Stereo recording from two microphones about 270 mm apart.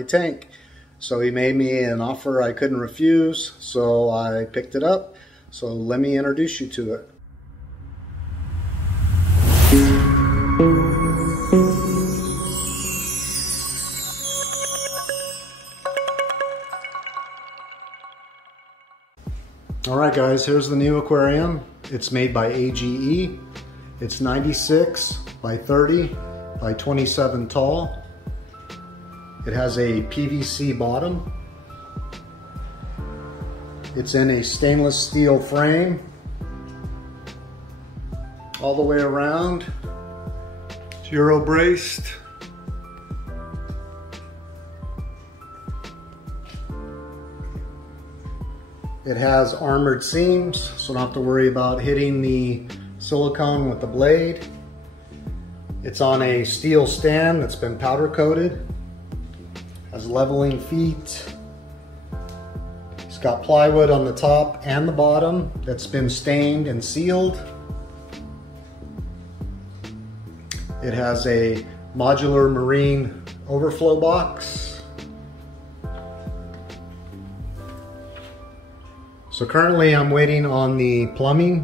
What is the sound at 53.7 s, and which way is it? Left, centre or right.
Music, centre.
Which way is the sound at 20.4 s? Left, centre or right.
Centre.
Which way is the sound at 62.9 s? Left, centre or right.
Centre.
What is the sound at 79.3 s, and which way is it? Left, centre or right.
Speech, centre.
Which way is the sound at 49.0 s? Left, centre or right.
Centre.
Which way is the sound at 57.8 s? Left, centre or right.
Centre.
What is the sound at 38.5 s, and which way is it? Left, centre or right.
Speech, centre.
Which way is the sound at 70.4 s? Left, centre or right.
Centre.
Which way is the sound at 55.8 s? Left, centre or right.
Centre.